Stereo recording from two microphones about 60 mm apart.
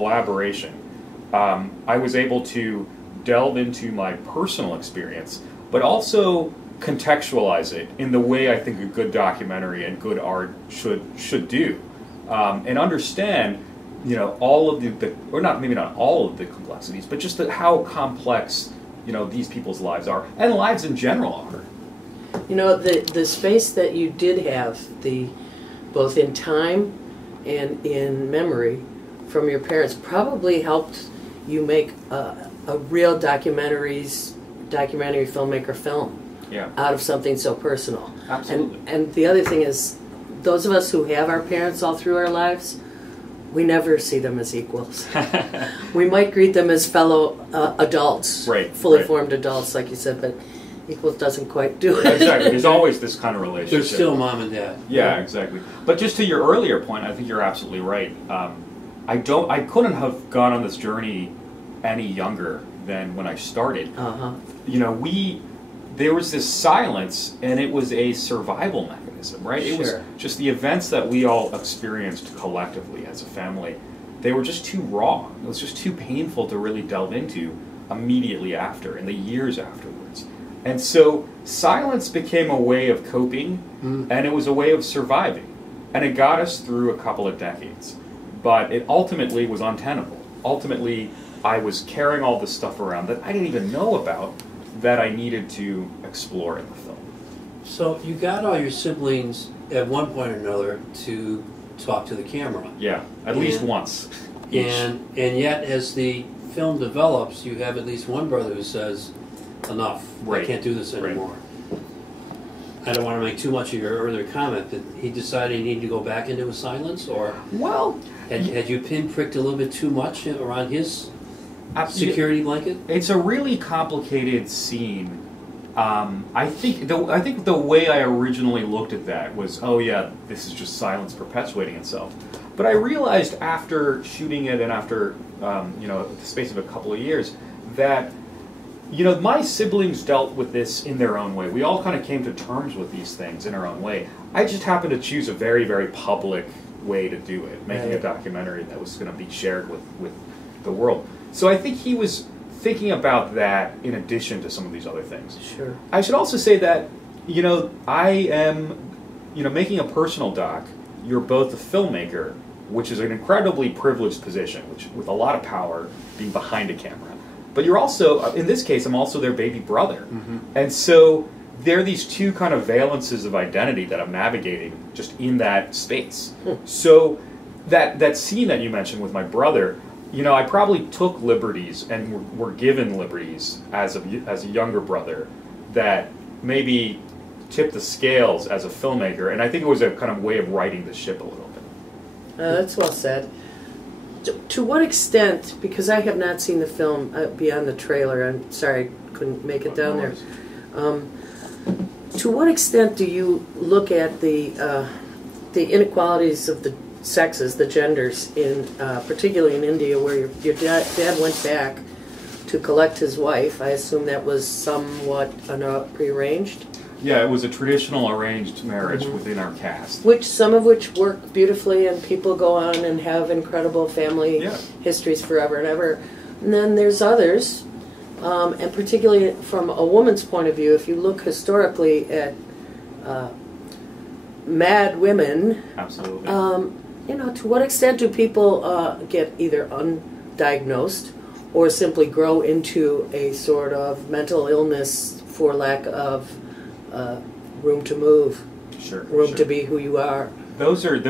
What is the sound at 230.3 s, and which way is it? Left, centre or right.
Speech, centre.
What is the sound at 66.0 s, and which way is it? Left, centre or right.
Speech, centre.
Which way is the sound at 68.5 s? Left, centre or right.
Centre.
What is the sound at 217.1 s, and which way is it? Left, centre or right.
Speech, centre.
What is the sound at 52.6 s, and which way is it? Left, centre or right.
Speech, centre.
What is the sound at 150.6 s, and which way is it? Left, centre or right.
Speech, centre.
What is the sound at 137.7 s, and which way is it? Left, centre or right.
Speech, centre.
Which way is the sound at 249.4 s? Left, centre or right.
Centre.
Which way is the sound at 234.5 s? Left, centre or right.
Centre.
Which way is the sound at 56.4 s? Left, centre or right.
Centre.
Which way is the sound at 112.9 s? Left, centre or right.
Centre.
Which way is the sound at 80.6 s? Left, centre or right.
Centre.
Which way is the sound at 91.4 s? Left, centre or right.
Centre.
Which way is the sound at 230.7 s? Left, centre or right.
Centre.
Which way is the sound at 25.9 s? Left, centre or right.
Centre.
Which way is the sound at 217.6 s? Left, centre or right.
Right.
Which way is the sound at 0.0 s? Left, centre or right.
Centre.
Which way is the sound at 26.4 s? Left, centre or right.
Centre.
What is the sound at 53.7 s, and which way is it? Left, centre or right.
Speech, centre.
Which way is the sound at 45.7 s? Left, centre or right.
Centre.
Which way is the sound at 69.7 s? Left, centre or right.
Centre.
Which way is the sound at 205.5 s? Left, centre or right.
Centre.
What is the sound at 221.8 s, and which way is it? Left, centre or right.
Speech, centre.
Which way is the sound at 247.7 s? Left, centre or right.
Centre.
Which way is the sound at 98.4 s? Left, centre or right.
Centre.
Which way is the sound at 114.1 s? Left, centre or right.
Centre.